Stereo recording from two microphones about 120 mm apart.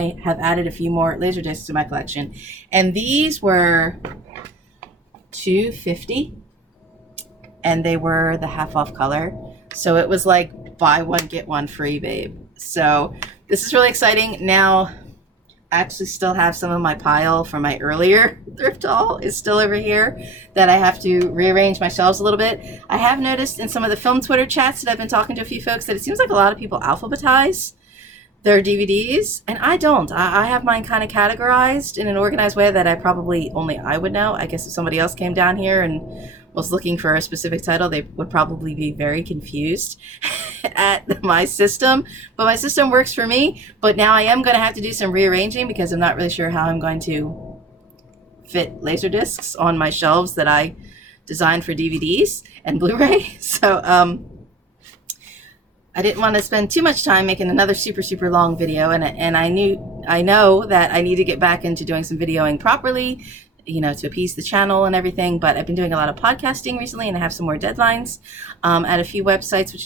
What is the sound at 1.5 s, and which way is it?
Speech, 15° right (ahead or behind).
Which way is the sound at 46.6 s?
15° right (ahead or behind).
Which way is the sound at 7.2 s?
15° right (ahead or behind).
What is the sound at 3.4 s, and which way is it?
Speech, 20° right (ahead or behind).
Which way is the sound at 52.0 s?
75° right (ahead or behind).